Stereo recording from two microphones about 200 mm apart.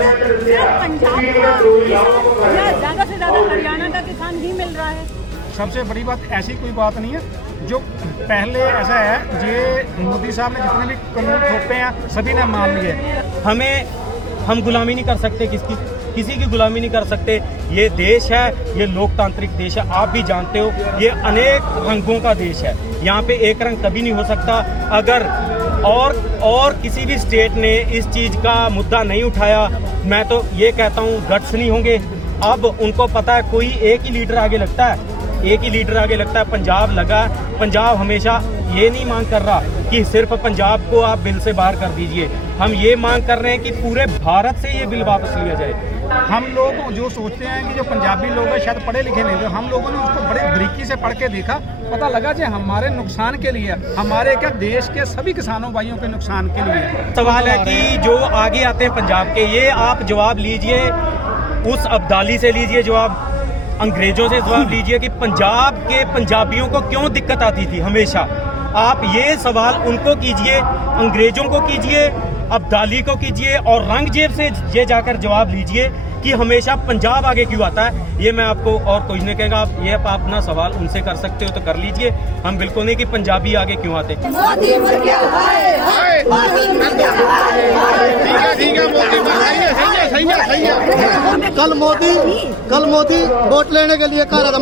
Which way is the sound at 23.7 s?
10° left (ahead or behind).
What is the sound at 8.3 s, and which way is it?
Speech, 10° left (ahead or behind).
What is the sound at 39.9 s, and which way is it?
Speech, 10° left (ahead or behind).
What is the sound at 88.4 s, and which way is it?
Speech, 55° right (ahead or behind).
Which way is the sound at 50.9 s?
5° left (ahead or behind).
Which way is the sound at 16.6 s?
10° left (ahead or behind).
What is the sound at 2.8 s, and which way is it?
Chatter, 10° right (ahead or behind).